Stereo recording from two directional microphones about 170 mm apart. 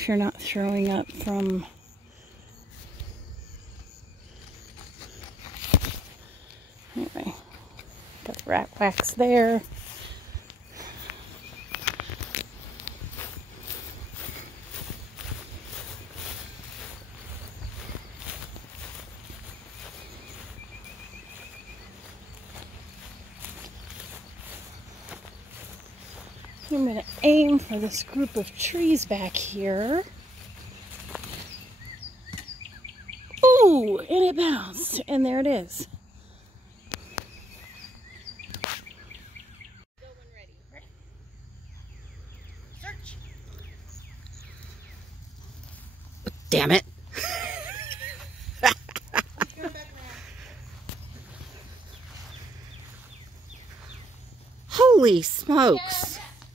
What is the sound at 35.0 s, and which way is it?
Speech, 40° right (ahead or behind).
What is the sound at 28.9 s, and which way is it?
Speech, 45° right (ahead or behind).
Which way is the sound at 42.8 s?
5° left (ahead or behind).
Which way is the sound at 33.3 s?
45° right (ahead or behind).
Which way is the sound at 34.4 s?
10° right (ahead or behind).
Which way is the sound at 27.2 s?
40° right (ahead or behind).